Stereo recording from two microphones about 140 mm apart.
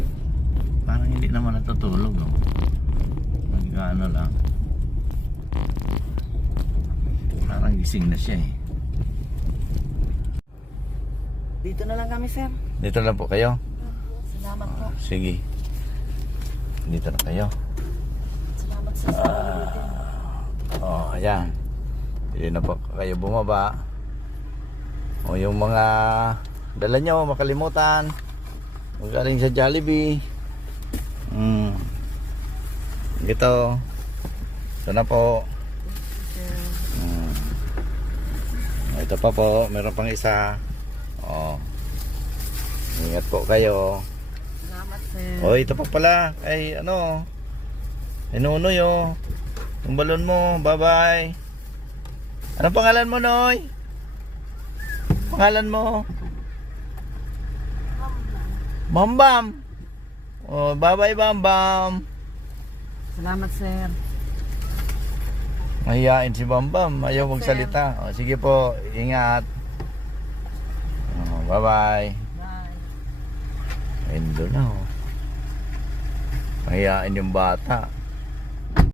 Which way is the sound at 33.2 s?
45° right (ahead or behind).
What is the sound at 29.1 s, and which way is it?
Speech, 35° right (ahead or behind).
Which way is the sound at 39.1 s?
55° right (ahead or behind).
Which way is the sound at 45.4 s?
60° right (ahead or behind).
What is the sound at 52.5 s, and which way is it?
Speech, 45° right (ahead or behind).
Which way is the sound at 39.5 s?
60° right (ahead or behind).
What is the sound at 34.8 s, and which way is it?
Speech, 40° right (ahead or behind).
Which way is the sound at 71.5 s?
30° right (ahead or behind).